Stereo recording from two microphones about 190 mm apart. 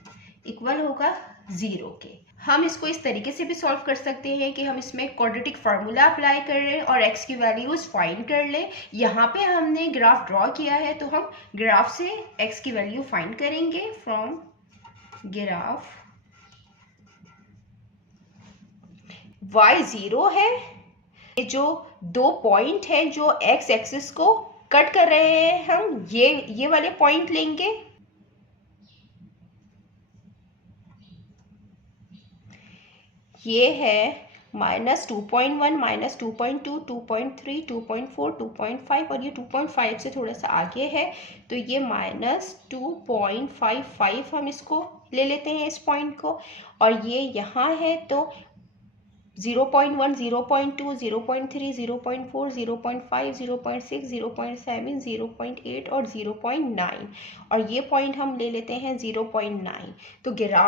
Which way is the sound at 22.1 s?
35° left (ahead or behind).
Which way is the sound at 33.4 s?
35° left (ahead or behind).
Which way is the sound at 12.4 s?
50° left (ahead or behind).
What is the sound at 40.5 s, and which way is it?
Speech, 30° left (ahead or behind).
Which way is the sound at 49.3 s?
30° left (ahead or behind).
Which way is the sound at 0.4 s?
55° left (ahead or behind).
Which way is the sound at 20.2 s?
35° left (ahead or behind).